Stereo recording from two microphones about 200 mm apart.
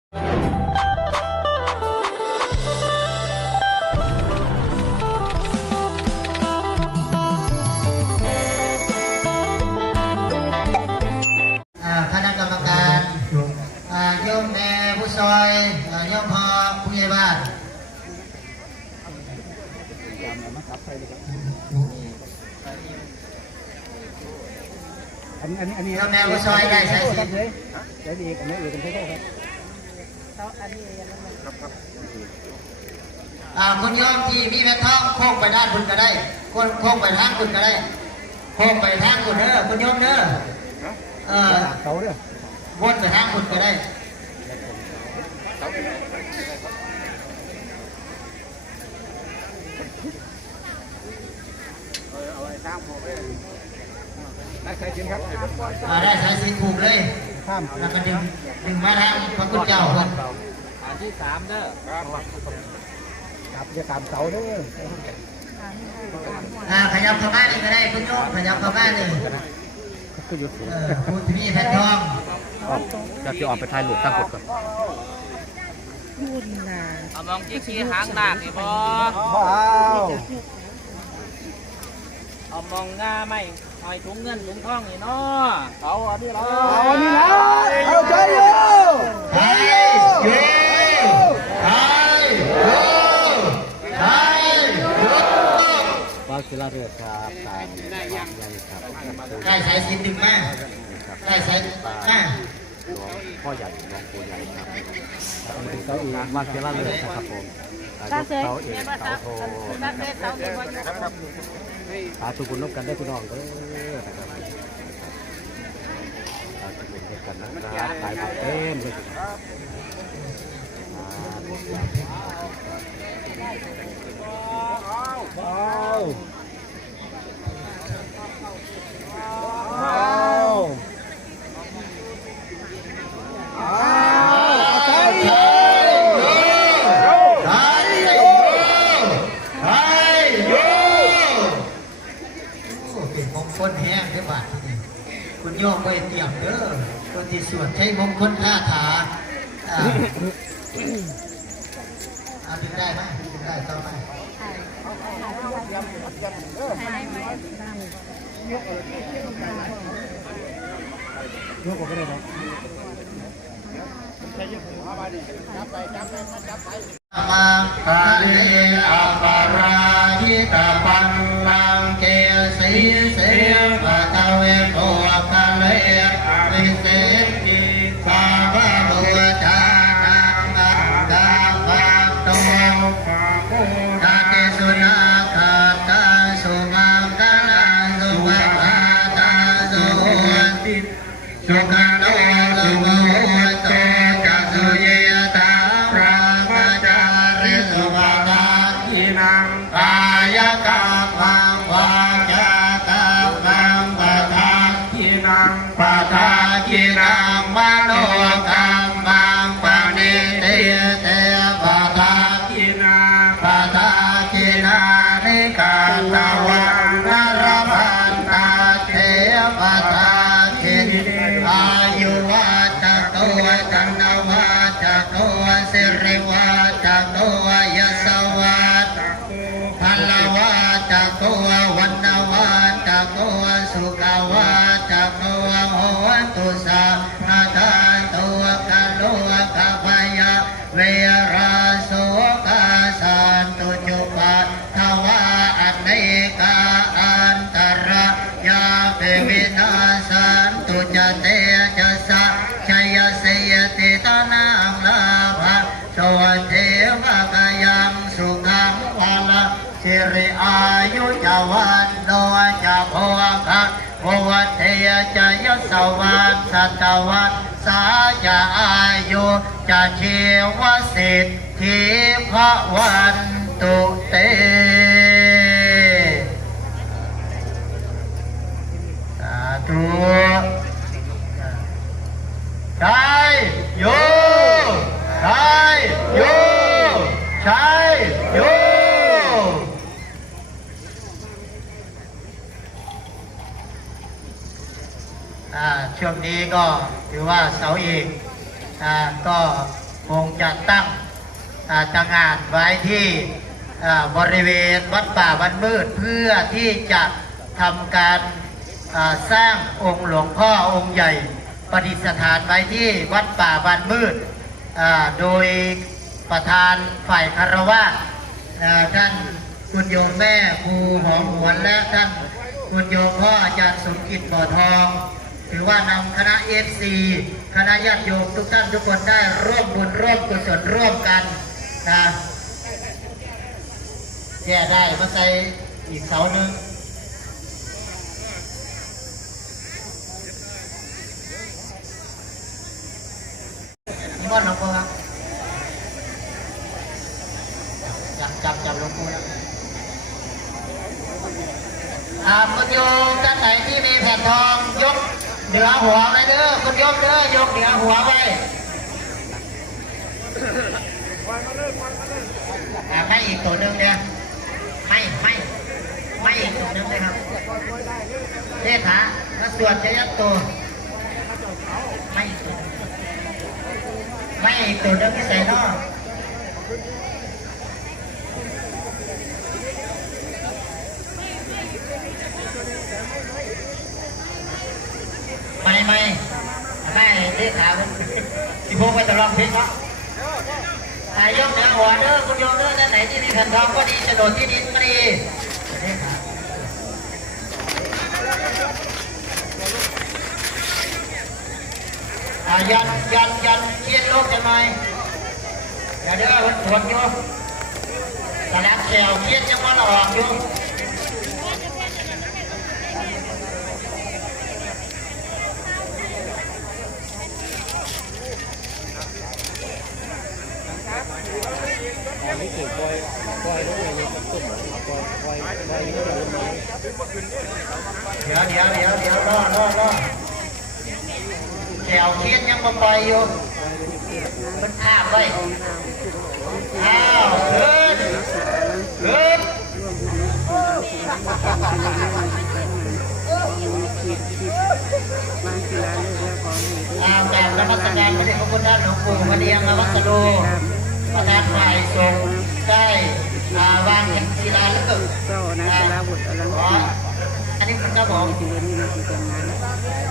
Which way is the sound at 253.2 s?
55° right (ahead or behind).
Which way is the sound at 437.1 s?
30° right (ahead or behind).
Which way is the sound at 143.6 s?
25° right (ahead or behind).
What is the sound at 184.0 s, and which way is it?
Chant, 55° right (ahead or behind).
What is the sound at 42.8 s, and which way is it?
Music, 30° right (ahead or behind).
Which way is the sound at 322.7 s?
55° right (ahead or behind).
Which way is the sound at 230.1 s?
50° right (ahead or behind).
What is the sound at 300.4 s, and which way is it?
A man's voice, 5° right (ahead or behind).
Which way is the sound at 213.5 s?
25° right (ahead or behind).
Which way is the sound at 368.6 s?
40° right (ahead or behind).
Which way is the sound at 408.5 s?
30° right (ahead or behind).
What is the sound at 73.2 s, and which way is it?
Speech, 10° left (ahead or behind).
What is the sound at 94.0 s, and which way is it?
Crowd, 25° right (ahead or behind).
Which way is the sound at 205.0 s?
20° left (ahead or behind).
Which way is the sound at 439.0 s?
30° right (ahead or behind).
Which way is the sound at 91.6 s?
30° right (ahead or behind).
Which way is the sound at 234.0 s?
50° right (ahead or behind).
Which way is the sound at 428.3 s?
30° right (ahead or behind).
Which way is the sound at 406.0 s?
30° right (ahead or behind).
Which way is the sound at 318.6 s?
45° right (ahead or behind).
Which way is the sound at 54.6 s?
5° right (ahead or behind).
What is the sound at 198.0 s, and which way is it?
Chant, 30° right (ahead or behind).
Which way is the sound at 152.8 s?
20° right (ahead or behind).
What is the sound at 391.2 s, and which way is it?
Speech, 30° right (ahead or behind).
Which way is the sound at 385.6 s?
30° right (ahead or behind).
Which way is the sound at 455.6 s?
30° right (ahead or behind).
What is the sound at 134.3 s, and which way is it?
Sheep, 30° right (ahead or behind).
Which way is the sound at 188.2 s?
55° right (ahead or behind).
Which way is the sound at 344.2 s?
20° right (ahead or behind).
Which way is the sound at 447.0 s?
30° right (ahead or behind).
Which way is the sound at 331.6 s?
45° right (ahead or behind).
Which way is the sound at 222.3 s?
50° right (ahead or behind).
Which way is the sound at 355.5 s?
25° right (ahead or behind).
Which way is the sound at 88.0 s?
20° left (ahead or behind).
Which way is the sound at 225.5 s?
50° right (ahead or behind).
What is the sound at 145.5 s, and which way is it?
Speech, 25° right (ahead or behind).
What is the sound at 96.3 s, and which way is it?
Music, 20° left (ahead or behind).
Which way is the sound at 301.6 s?
5° right (ahead or behind).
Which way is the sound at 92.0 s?
25° right (ahead or behind).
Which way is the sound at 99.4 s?
30° right (ahead or behind).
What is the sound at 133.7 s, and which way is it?
Cattle, 30° left (ahead or behind).